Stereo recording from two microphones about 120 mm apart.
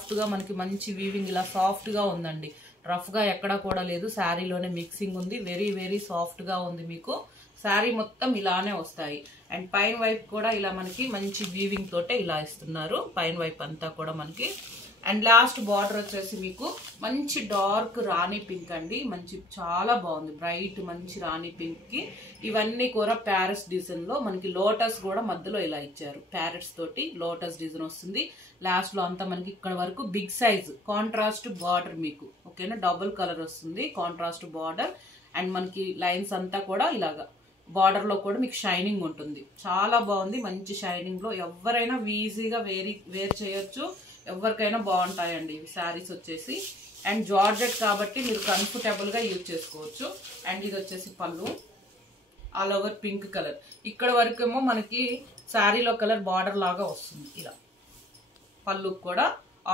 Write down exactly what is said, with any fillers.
సాఫ్ట్గా మనకి మంచి వీవింగ్ ఇలా సాఫ్ట్గా ఉందండి. రఫ్గా ఎక్కడా కూడా లేదు. శారీలోనే మిక్సింగ్ ఉంది. వెరీ వెరీ సాఫ్ట్గా ఉంది. మీకు శారీ మొత్తం ఇలానే వస్తాయి. అండ్ పైన వైపు కూడా ఇలా మనకి మంచి వీవింగ్ తోటే ఇలా ఇస్తున్నారు. పైన వైపు అంతా కూడా మనకి. అండ్ లాస్ట్ బార్డర్ వచ్చేసి మీకు మంచి డార్క్ రాణి పింక్ అండి. మంచి చాలా బాగుంది. బ్రైట్ మంచి రాణి పింక్ కి ఇవన్నీ కూడా ప్యారెట్స్ డిజైన్ లో మనకి లోటస్ కూడా మధ్యలో ఇలా ఇచ్చారు. ప్యారెట్స్ తోటి లోటస్ డిజైన్ వస్తుంది. లాస్ట్ లో అంతా మనకి ఇక్కడ వరకు బిగ్ సైజ్ కాంట్రాస్ట్ బార్డర్ మీకు ఓకేనా. డబుల్ కలర్ వస్తుంది కాంట్రాస్ట్ బార్డర్. అండ్ మనకి లైన్స్ అంతా కూడా ఇలాగా బార్డర్ లో కూడా మీకు షైనింగ్ ఉంటుంది. చాలా బాగుంది. మంచి షైనింగ్ లో ఎవరైనా ఈజీగా వేరీ వేర్ చేయొచ్చు. ఎవరికైనా బాగుంటాయండి ఇవి శారీస్ వచ్చేసి. అండ్ జార్జెట్ కాబట్టి మీరు కంఫర్టబుల్ గా యూజ్ చేసుకోవచ్చు. అండ్ ఇది వచ్చేసి పళ్ళు ఆల్ ఓవర్ పింక్ కలర్. ఇక్కడ వరకు ఏమో మనకి శారీలో కలర్ బార్డర్ లాగా వస్తుంది. ఇలా పళ్ళు కూడా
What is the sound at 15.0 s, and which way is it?
Speech, 25° right (ahead or behind).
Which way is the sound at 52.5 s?
25° right (ahead or behind).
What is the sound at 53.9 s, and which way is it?
Speech, 20° right (ahead or behind).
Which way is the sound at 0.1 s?
15° right (ahead or behind).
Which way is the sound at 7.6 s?
15° right (ahead or behind).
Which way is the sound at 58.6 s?
20° right (ahead or behind).